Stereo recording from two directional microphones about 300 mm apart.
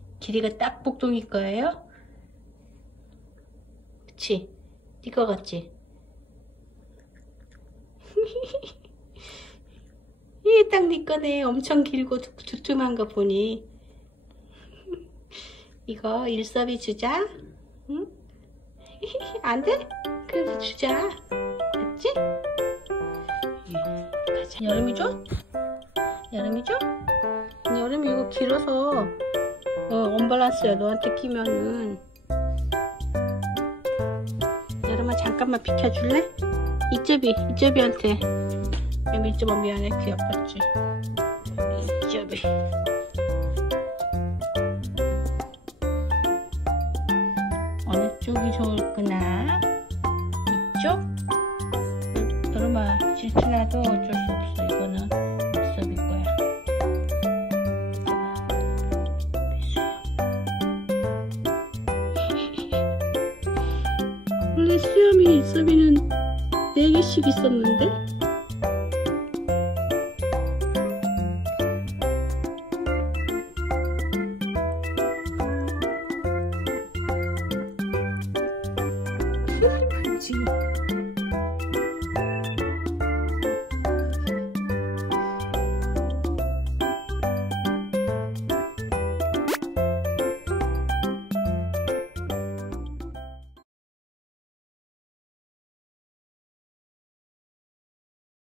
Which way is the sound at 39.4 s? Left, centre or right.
Centre.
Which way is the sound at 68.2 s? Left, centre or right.
Centre.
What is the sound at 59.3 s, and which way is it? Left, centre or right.
Music, centre.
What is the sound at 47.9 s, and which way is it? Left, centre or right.
Jingle, centre.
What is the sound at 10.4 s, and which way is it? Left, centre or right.
A woman's voice, centre.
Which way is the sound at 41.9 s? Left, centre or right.
Centre.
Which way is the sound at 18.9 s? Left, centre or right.
Centre.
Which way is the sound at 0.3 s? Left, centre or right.
Centre.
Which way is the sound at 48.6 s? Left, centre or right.
Centre.